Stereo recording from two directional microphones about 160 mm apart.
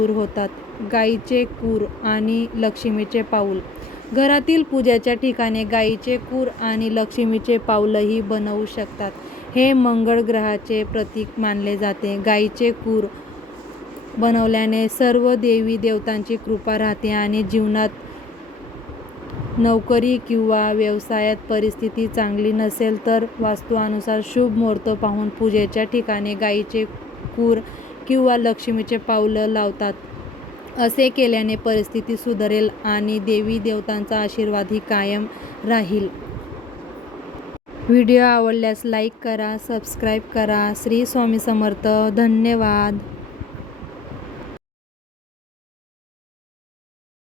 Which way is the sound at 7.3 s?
45° left (ahead or behind).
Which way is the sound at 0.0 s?
50° left (ahead or behind).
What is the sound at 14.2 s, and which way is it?
Speech, 55° left (ahead or behind).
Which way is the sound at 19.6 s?
55° left (ahead or behind).